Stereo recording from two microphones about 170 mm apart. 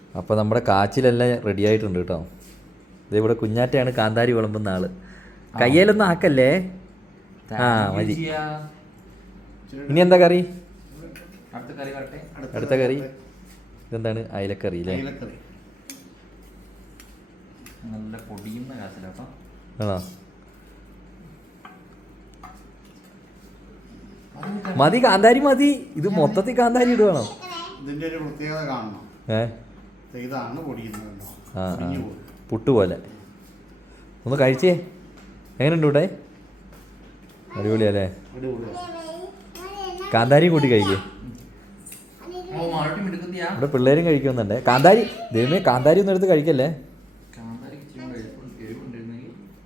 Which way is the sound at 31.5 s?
15° left (ahead or behind).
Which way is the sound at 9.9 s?
15° left (ahead or behind).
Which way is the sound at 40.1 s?
15° left (ahead or behind).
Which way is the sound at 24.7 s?
15° left (ahead or behind).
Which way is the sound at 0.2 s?
10° left (ahead or behind).